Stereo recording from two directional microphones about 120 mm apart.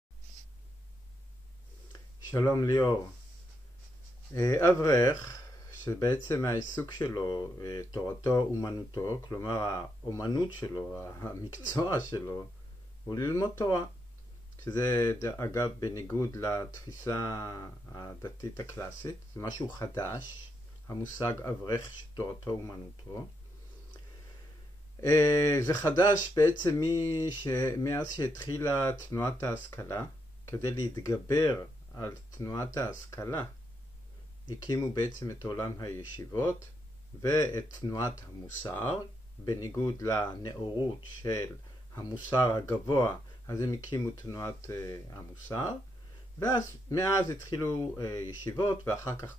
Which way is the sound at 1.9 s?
30° left (ahead or behind).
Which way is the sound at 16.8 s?
30° left (ahead or behind).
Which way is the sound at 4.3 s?
30° left (ahead or behind).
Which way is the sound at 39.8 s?
30° left (ahead or behind).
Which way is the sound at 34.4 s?
35° left (ahead or behind).